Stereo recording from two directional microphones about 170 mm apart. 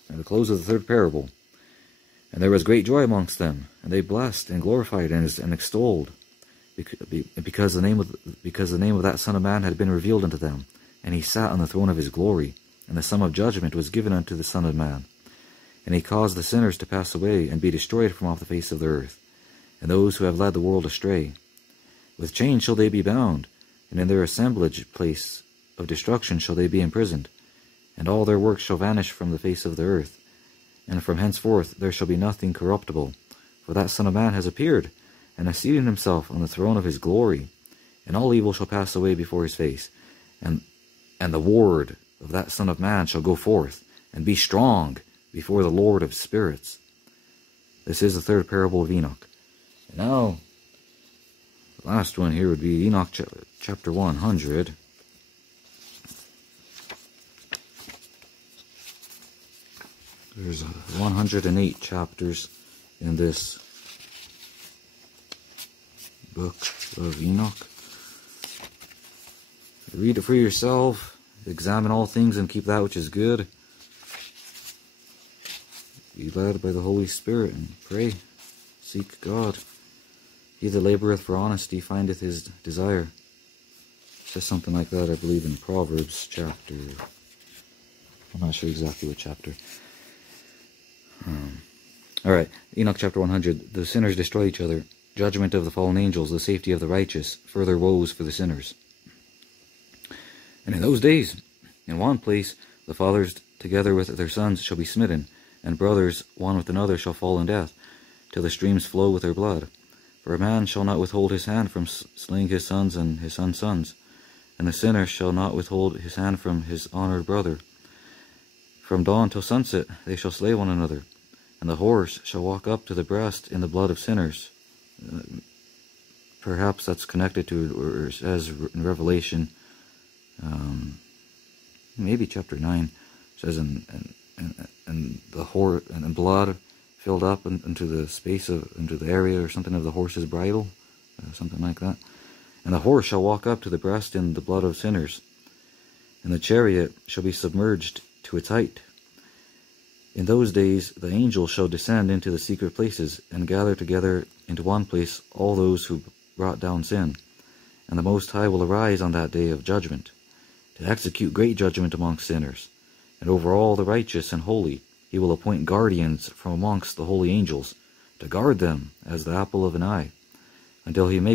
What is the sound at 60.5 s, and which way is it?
Speech, 45° left (ahead or behind).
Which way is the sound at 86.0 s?
45° left (ahead or behind).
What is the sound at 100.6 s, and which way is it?
Speech, 5° left (ahead or behind).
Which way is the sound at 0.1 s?
10° left (ahead or behind).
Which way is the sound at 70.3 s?
50° left (ahead or behind).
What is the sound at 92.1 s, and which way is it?
Speech, 10° left (ahead or behind).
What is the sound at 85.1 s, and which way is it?
Speech, 35° left (ahead or behind).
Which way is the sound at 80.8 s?
30° left (ahead or behind).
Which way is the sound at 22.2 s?
10° left (ahead or behind).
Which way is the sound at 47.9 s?
15° left (ahead or behind).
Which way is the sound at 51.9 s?
10° left (ahead or behind).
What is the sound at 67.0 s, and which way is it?
Speech, 35° left (ahead or behind).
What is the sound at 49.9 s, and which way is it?
Speech, 20° right (ahead or behind).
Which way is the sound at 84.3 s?
45° left (ahead or behind).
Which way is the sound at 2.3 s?
10° left (ahead or behind).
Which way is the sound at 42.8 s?
10° left (ahead or behind).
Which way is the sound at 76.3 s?
20° left (ahead or behind).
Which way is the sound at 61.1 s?
25° left (ahead or behind).